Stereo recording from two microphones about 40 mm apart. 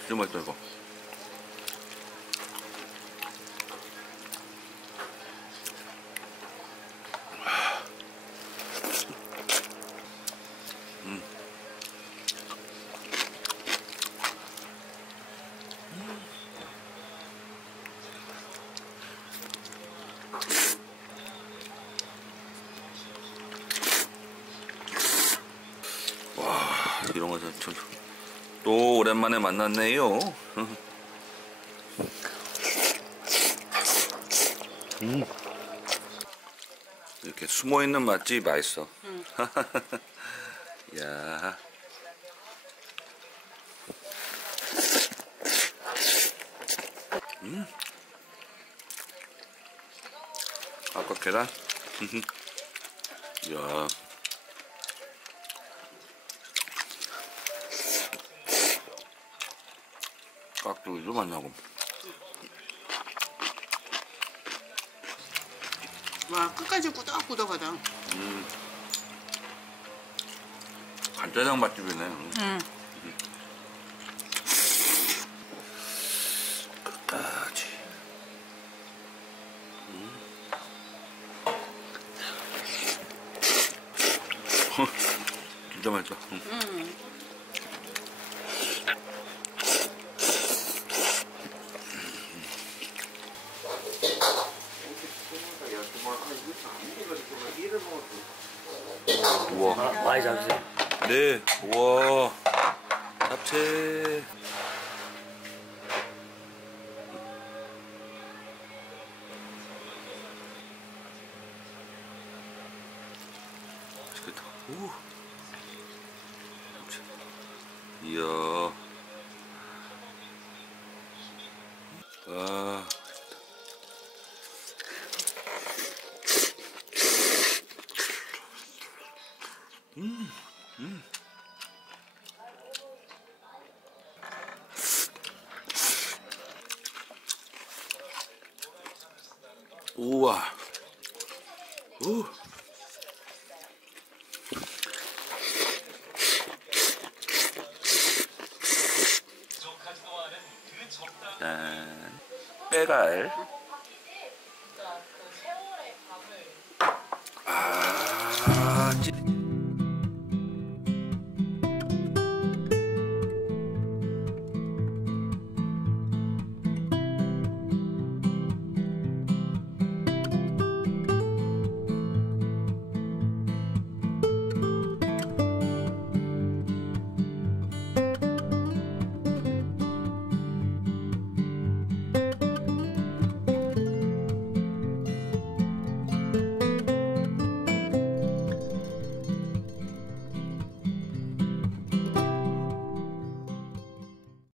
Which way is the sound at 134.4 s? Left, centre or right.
Centre.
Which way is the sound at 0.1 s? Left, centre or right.
Centre.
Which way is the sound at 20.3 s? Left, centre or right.
Centre.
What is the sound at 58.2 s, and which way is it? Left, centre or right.
Sneeze, centre.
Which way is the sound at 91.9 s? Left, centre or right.
Centre.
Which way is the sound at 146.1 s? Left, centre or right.
Centre.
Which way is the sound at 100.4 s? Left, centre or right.
Centre.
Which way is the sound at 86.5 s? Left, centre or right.
Centre.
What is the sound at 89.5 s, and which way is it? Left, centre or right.
Sneeze, centre.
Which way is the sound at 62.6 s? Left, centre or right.
Left.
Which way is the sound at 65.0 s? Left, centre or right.
Centre.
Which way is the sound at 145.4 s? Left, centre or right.
Left.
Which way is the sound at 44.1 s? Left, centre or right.
Centre.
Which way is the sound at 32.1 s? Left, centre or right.
Centre.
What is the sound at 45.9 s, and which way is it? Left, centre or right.
Zipper, centre.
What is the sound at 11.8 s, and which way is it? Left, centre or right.
Squish, centre.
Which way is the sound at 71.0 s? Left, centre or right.
Centre.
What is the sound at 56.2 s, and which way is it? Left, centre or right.
Music, centre.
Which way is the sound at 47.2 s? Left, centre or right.
Centre.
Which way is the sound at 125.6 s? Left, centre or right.
Centre.